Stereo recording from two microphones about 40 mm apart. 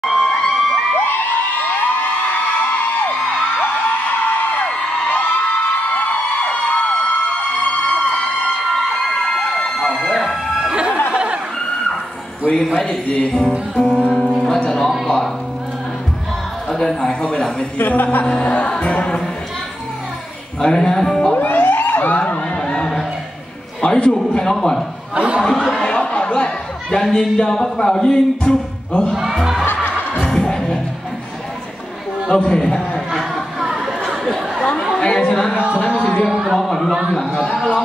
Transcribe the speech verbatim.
คุยกันไว้ดีๆว่าจะร้องก่อนแล้วเดินหายเข้าไปหลังเวทีอะไรนะออกมาร้องร้องก่อนแล้วนะอ๋อยิงฉุบใครร้องก่อนยิงฉุบใครร้องก่อนด้วยยันยิงยาวปากเปล่ายิงฉุบเออโอเคไอ้ชนะชนะมาสิเดียวร้องก่อนดูร้องทีหลังครับ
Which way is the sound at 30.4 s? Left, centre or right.
Centre.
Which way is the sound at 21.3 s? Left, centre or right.
Left.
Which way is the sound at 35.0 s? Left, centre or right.
Left.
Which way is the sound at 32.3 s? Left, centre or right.
Left.